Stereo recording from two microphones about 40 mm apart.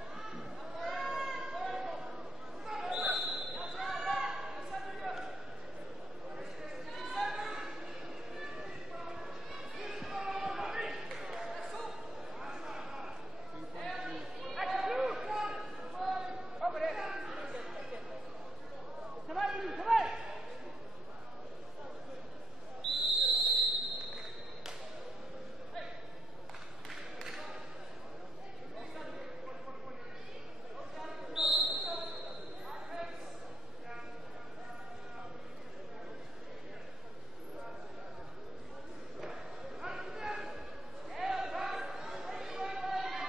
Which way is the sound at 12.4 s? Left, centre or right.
Centre.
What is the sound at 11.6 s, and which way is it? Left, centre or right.
Chatter, centre.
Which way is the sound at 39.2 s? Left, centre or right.
Centre.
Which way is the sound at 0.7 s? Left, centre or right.
Centre.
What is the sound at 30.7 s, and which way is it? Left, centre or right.
Basketball bounce, centre.